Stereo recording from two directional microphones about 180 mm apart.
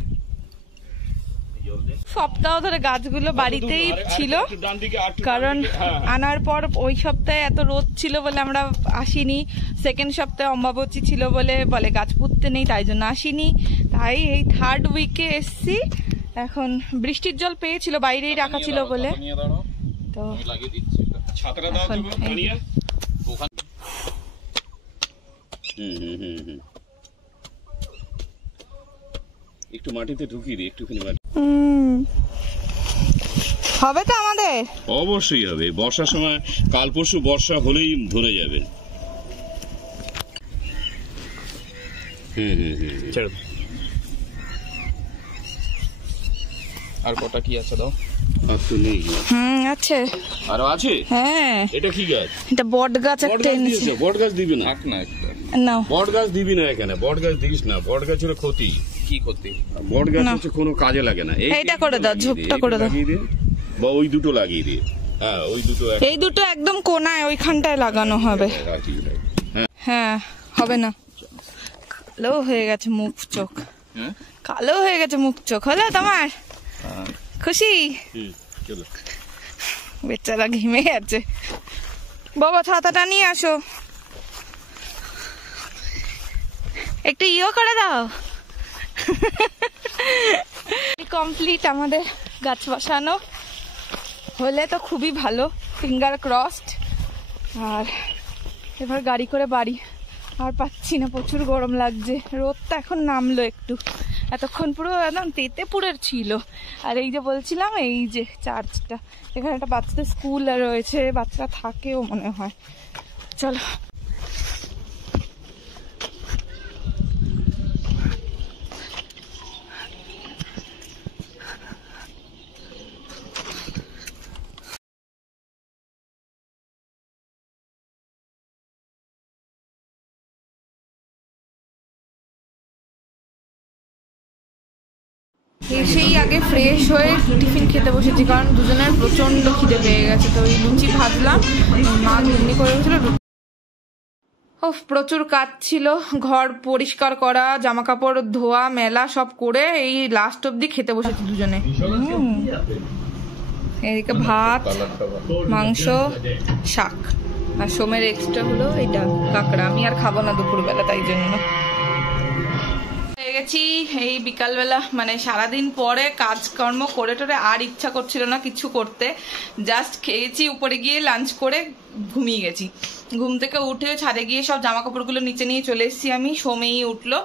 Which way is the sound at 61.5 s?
5° right (ahead or behind).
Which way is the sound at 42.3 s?
65° right (ahead or behind).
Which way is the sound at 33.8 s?
5° right (ahead or behind).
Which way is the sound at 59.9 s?
60° right (ahead or behind).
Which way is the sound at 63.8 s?
60° right (ahead or behind).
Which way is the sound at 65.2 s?
35° right (ahead or behind).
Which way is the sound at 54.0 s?
55° right (ahead or behind).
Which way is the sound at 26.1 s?
5° right (ahead or behind).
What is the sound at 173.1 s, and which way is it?
A woman's voice, 5° left (ahead or behind).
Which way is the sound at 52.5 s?
15° right (ahead or behind).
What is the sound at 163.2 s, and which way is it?
A woman's voice, centre (ahead or behind).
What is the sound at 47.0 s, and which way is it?
Speech, 60° right (ahead or behind).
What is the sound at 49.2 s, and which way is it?
Speech, 10° right (ahead or behind).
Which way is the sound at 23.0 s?
25° left (ahead or behind).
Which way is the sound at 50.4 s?
30° right (ahead or behind).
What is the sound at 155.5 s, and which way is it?
A woman's voice, 5° right (ahead or behind).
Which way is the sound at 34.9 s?
30° right (ahead or behind).